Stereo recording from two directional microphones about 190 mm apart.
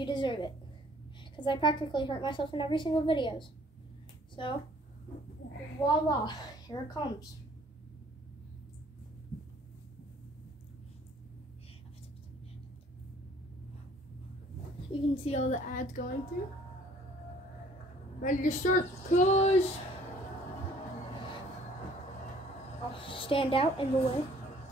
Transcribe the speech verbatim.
You deserve it. Because I practically hurt myself in every single videos. So, voila, here it comes. You can see all the ads going through. Ready to start, cuz. I'll stand out in the way.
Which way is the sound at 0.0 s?
25° left (ahead or behind).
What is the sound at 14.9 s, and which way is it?
Speech, 35° left (ahead or behind).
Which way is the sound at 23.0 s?
25° left (ahead or behind).